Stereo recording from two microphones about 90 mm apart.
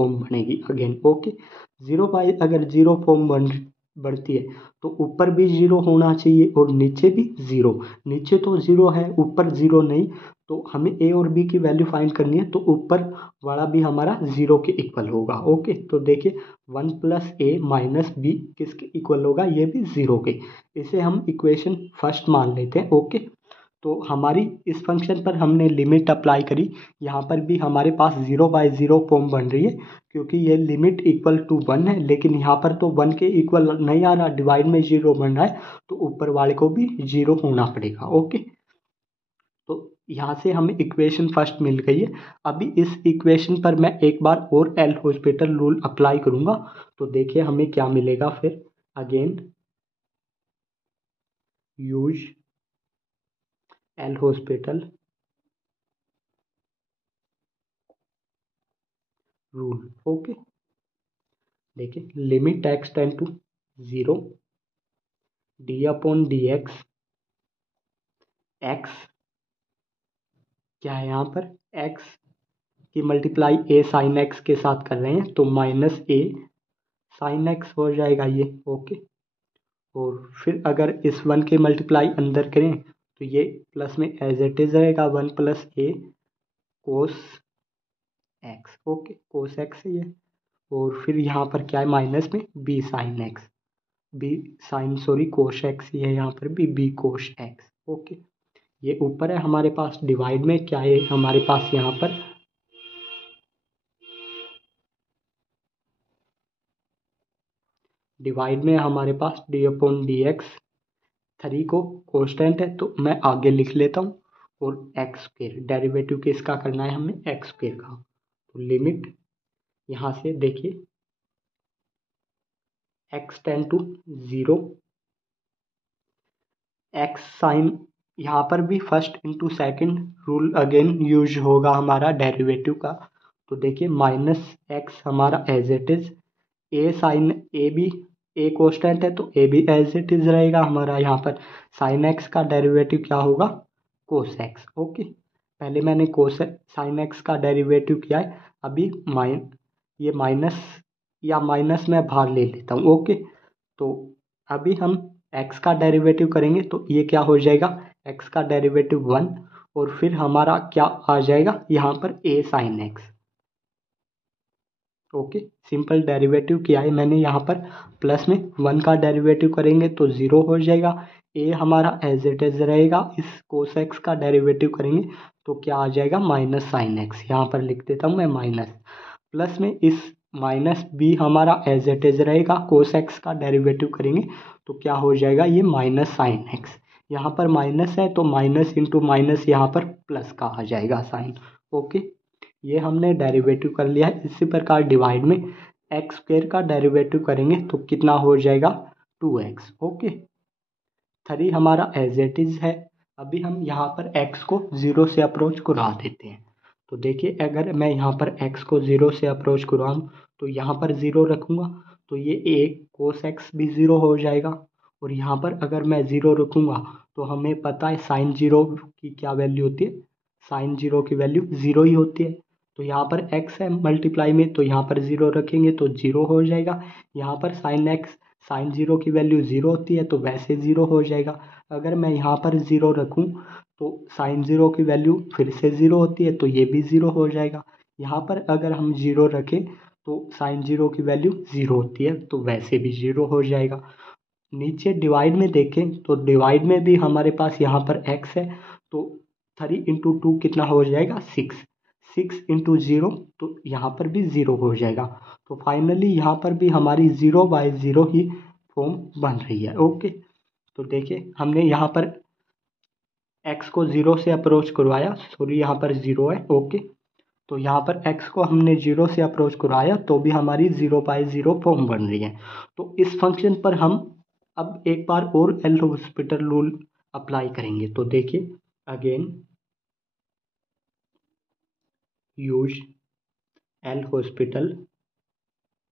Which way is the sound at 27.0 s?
20° left (ahead or behind).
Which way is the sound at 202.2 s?
10° right (ahead or behind).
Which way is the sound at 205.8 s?
5° right (ahead or behind).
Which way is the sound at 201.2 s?
20° right (ahead or behind).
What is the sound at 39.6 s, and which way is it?
Speech, 20° left (ahead or behind).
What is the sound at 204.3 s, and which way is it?
Speech, 30° left (ahead or behind).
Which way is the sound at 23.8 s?
15° left (ahead or behind).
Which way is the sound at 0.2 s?
30° left (ahead or behind).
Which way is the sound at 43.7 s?
15° right (ahead or behind).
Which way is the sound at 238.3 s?
30° left (ahead or behind).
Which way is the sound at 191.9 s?
15° right (ahead or behind).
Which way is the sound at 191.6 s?
Centre (ahead or behind).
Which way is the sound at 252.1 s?
20° left (ahead or behind).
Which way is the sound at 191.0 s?
20° right (ahead or behind).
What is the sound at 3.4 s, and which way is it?
Speech, 25° left (ahead or behind).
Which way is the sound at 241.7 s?
5° left (ahead or behind).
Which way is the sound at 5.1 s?
40° left (ahead or behind).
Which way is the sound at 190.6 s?
5° right (ahead or behind).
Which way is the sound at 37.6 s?
15° left (ahead or behind).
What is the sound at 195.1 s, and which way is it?
Speech, 25° right (ahead or behind).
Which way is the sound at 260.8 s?
5° left (ahead or behind).